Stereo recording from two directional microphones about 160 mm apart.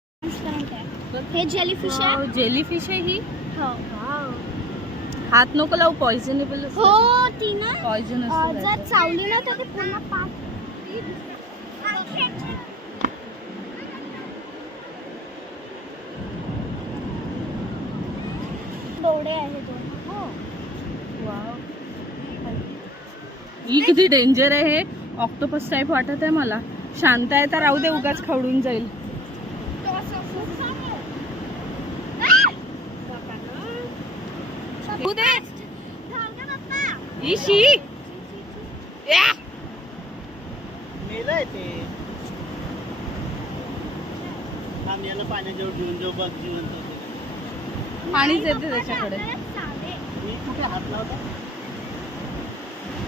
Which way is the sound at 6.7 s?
35° right (ahead or behind).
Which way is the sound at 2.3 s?
15° right (ahead or behind).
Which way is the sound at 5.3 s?
20° right (ahead or behind).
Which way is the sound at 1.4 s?
30° right (ahead or behind).